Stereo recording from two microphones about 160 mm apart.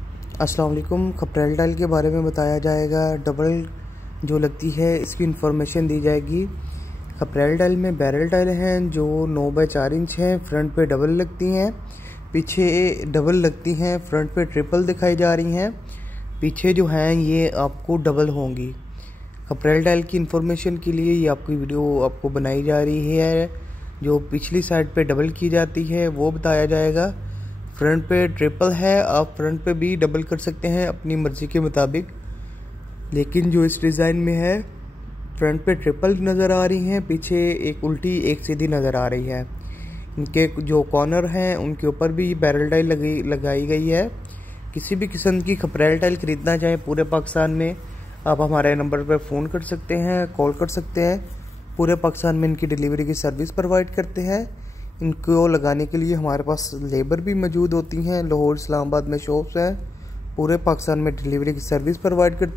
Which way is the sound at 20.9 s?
10° left (ahead or behind).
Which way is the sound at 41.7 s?
10° left (ahead or behind).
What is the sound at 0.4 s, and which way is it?
Speech, 15° left (ahead or behind).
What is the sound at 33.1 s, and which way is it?
A man's voice, 15° left (ahead or behind).